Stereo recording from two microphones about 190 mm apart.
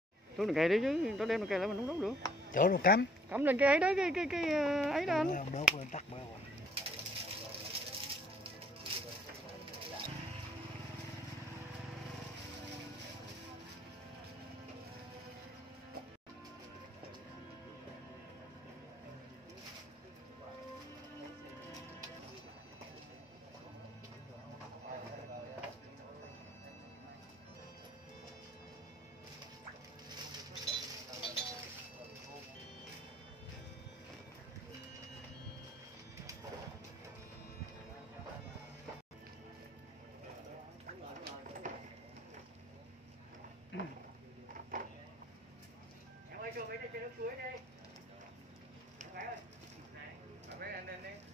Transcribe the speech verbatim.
Tôi đừng cày đi chứ, tao đem đừng cày lại mình không đốt được. Chỗ đồ cắm. Cắm lên cái ấy đó, cái cái cái ấy đó anh. Đốt lên tắt bơ. Cho mấy đây cho nước suối đây. Bà bé ơi. Này, bà bé ăn lên đi.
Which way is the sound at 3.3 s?
10° right (ahead or behind).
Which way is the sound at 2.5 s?
45° left (ahead or behind).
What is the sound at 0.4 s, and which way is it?
Speech, centre (ahead or behind).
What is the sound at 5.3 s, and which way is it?
Speech, 35° left (ahead or behind).